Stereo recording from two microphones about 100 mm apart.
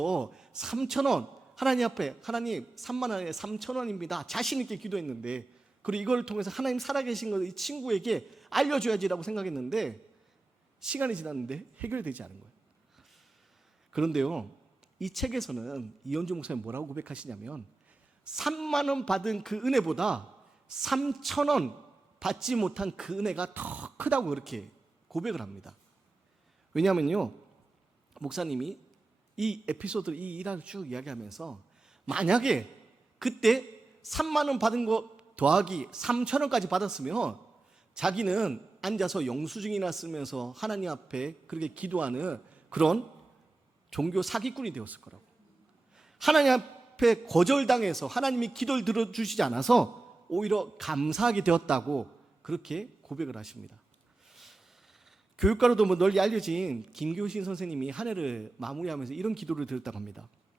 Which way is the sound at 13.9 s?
5° right (ahead or behind).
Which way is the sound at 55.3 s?
5° right (ahead or behind).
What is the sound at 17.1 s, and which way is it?
Speech, 10° right (ahead or behind).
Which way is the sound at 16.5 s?
20° right (ahead or behind).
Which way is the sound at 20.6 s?
5° right (ahead or behind).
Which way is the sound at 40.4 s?
Centre (ahead or behind).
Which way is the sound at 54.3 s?
Centre (ahead or behind).